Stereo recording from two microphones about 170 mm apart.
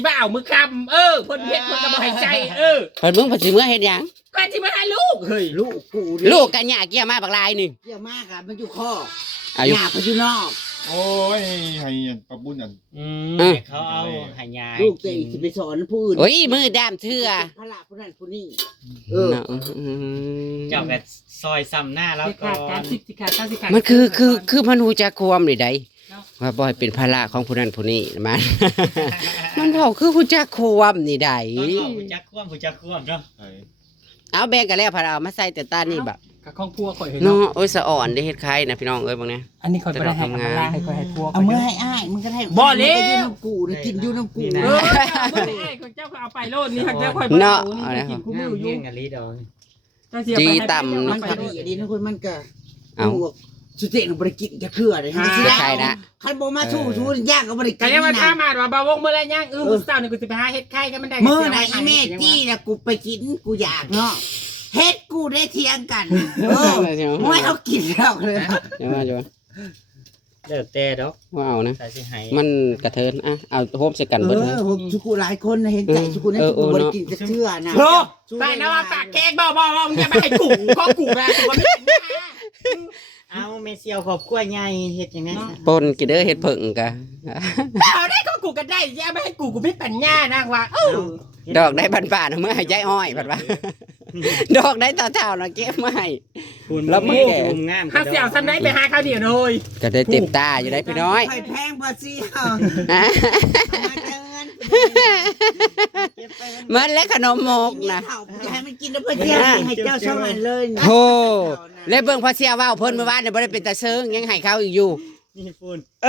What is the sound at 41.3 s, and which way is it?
Speech, 40° left (ahead or behind).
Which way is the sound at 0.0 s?
5° right (ahead or behind).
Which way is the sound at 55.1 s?
Centre (ahead or behind).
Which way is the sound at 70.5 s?
80° left.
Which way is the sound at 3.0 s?
35° left (ahead or behind).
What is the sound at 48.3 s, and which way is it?
Speech, 65° left (ahead or behind).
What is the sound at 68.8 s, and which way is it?
Speech, 45° left (ahead or behind).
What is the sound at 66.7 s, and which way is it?
Speech, 55° left (ahead or behind).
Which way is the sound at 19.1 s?
20° left (ahead or behind).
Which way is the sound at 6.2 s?
15° left (ahead or behind).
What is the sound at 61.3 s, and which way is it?
Speech, 25° left (ahead or behind).